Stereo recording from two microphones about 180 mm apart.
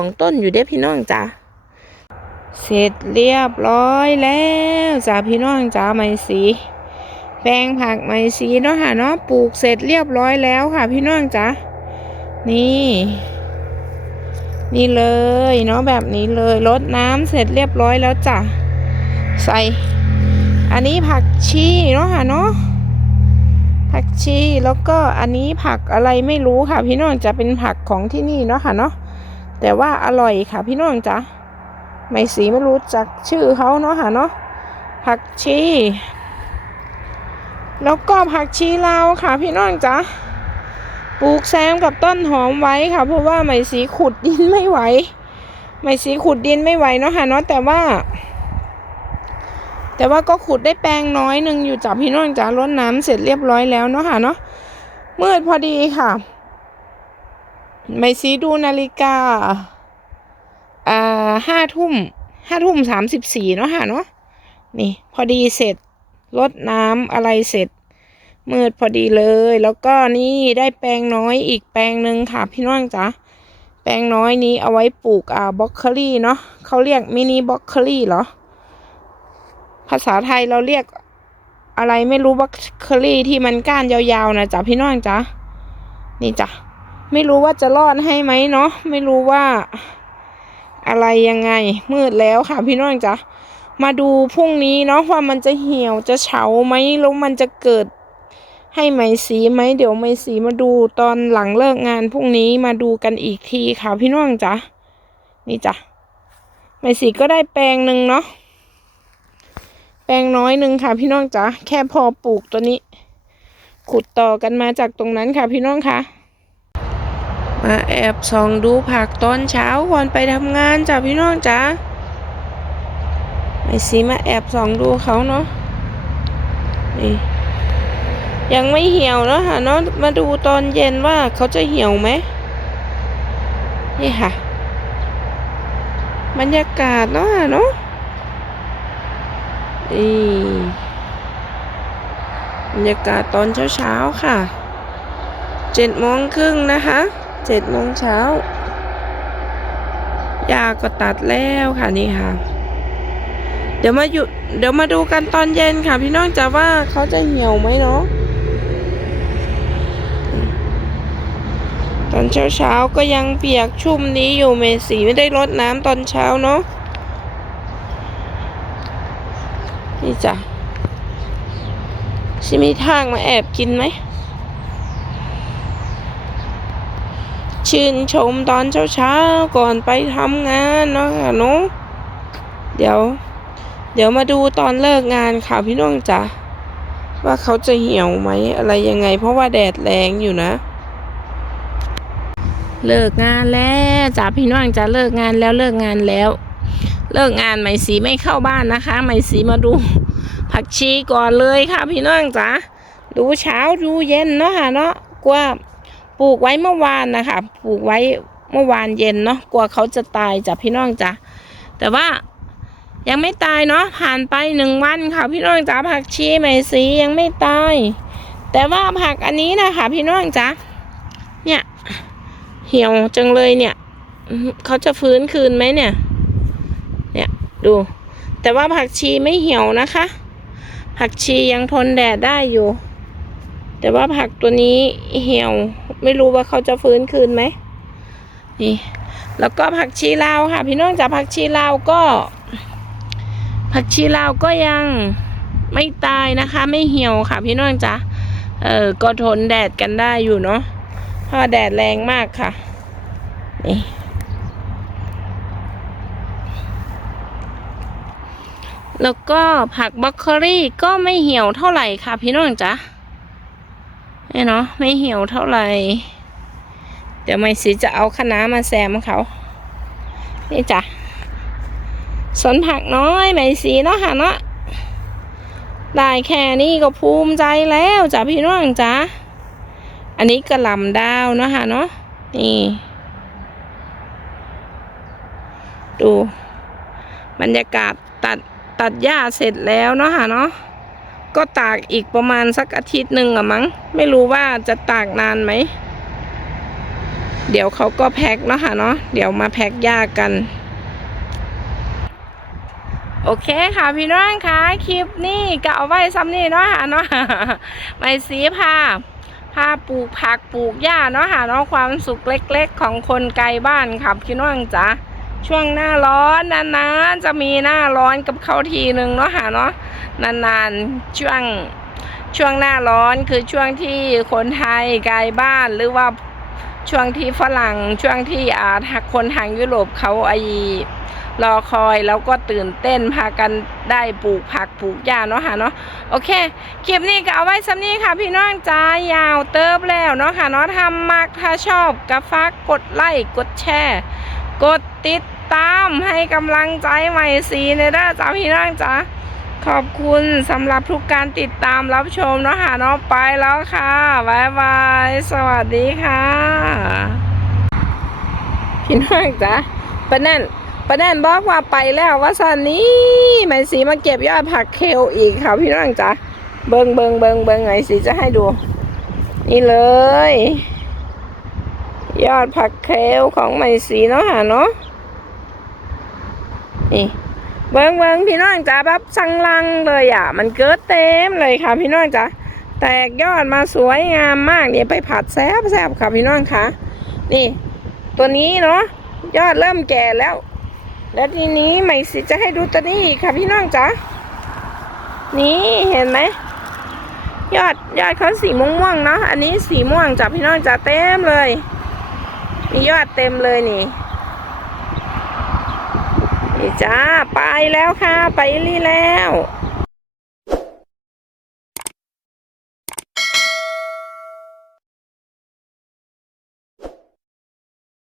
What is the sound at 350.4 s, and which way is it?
Speech, 5° left (ahead or behind).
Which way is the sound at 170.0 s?
5° left (ahead or behind).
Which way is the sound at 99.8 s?
15° right (ahead or behind).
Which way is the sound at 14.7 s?
10° left (ahead or behind).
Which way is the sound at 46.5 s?
10° left (ahead or behind).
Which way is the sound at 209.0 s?
Centre (ahead or behind).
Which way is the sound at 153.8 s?
5° right (ahead or behind).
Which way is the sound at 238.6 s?
Centre (ahead or behind).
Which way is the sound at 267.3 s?
Centre (ahead or behind).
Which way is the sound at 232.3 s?
10° left (ahead or behind).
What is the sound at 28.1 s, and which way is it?
A woman's voice, 20° left (ahead or behind).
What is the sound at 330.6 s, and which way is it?
A woman's voice, centre (ahead or behind).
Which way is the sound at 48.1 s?
45° right (ahead or behind).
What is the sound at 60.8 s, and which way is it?
Speech, 5° left (ahead or behind).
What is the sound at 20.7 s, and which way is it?
A woman's voice, 5° left (ahead or behind).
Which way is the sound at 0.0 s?
15° right (ahead or behind).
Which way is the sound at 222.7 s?
5° right (ahead or behind).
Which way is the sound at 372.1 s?
10° left (ahead or behind).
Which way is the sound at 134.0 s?
Centre (ahead or behind).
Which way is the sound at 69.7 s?
10° left (ahead or behind).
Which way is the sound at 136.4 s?
5° left (ahead or behind).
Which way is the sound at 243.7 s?
5° right (ahead or behind).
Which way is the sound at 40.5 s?
70° right (ahead or behind).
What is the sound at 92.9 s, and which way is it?
Speech, centre (ahead or behind).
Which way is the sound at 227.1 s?
5° right (ahead or behind).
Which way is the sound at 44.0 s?
10° right (ahead or behind).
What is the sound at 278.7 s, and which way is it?
Speech, centre (ahead or behind).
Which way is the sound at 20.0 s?
90° right.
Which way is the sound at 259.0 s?
5° right (ahead or behind).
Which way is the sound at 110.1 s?
5° right (ahead or behind).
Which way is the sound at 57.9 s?
Centre (ahead or behind).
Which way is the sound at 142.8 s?
10° left (ahead or behind).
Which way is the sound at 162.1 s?
5° left (ahead or behind).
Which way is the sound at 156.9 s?
25° left (ahead or behind).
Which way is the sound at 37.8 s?
Centre (ahead or behind).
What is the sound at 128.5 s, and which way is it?
Speech, 5° left (ahead or behind).